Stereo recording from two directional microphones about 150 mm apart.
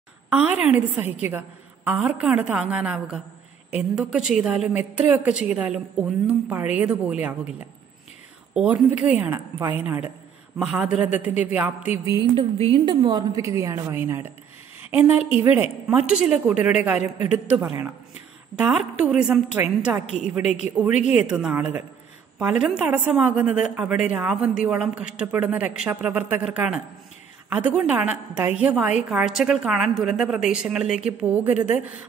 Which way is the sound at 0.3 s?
5° right (ahead or behind).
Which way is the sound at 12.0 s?
20° right (ahead or behind).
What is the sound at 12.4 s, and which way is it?
A woman's voice, 40° right (ahead or behind).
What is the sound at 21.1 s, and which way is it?
A woman's voice, 5° right (ahead or behind).